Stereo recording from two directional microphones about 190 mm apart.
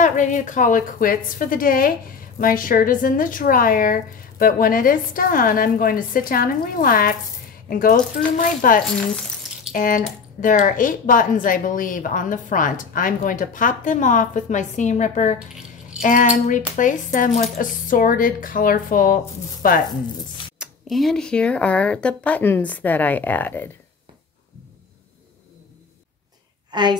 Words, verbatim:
About ready to call it quits for the day. My shirt is in the dryer, but when it is done, I'm going to sit down and relax and go through my buttons, and there are eight buttons, I believe, on the front. I'm going to pop them off with my seam ripper and replace them with assorted colorful buttons. And here are the buttons that I added. I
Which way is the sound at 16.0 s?
45° left (ahead or behind).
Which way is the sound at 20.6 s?
Centre (ahead or behind).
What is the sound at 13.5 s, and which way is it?
A woman's voice, 45° left (ahead or behind).